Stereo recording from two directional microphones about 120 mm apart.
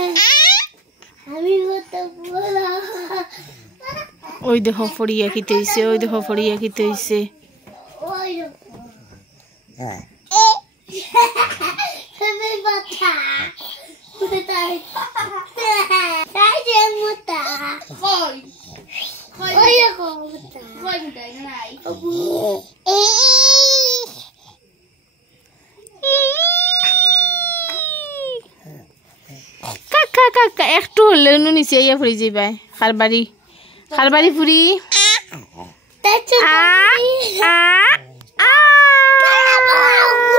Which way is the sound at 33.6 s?
45° left (ahead or behind).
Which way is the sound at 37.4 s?
15° left (ahead or behind).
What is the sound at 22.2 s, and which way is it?
Speech, 5° left (ahead or behind).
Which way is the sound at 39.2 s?
25° right (ahead or behind).